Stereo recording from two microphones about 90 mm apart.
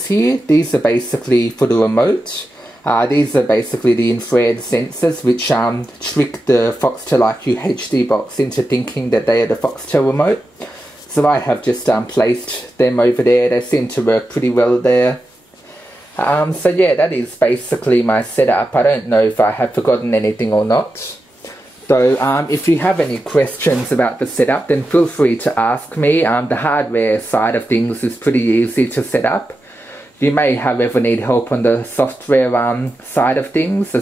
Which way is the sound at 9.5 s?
10° left (ahead or behind).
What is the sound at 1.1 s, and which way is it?
Speech, 35° left (ahead or behind).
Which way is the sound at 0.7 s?
15° left (ahead or behind).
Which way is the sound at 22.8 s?
10° left (ahead or behind).